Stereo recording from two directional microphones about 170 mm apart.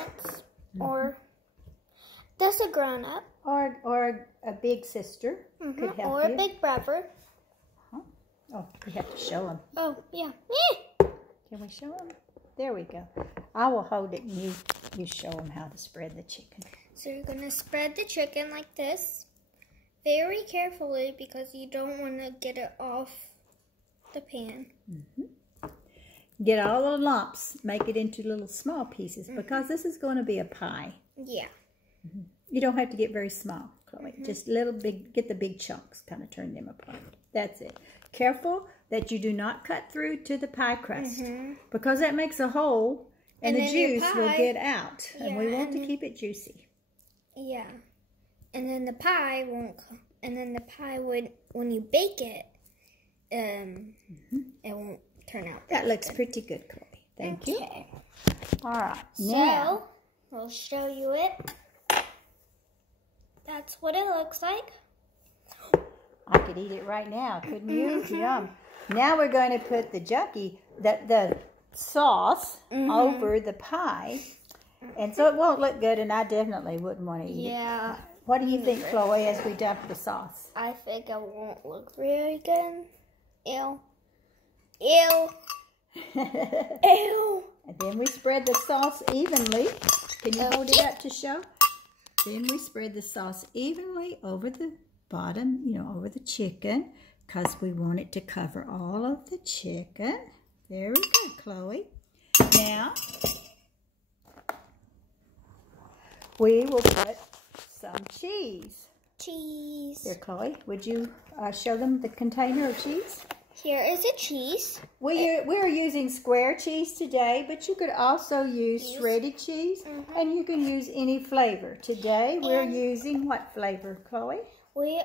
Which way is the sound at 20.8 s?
50° right (ahead or behind).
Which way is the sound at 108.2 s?
15° left (ahead or behind).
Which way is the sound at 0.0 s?
25° right (ahead or behind).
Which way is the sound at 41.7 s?
10° left (ahead or behind).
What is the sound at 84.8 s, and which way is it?
Speech, 45° right (ahead or behind).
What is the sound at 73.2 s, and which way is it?
A woman's voice, 5° left (ahead or behind).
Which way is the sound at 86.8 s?
40° right (ahead or behind).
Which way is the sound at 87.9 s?
35° left (ahead or behind).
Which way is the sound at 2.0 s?
25° right (ahead or behind).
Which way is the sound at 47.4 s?
60° right (ahead or behind).